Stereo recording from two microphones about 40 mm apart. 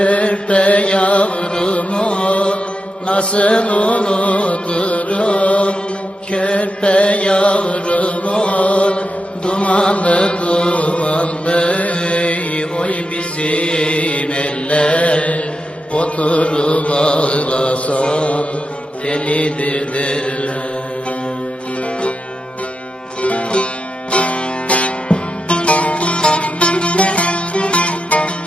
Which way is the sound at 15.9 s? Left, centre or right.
Left.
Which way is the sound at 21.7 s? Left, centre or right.
Left.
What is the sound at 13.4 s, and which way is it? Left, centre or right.
Music, left.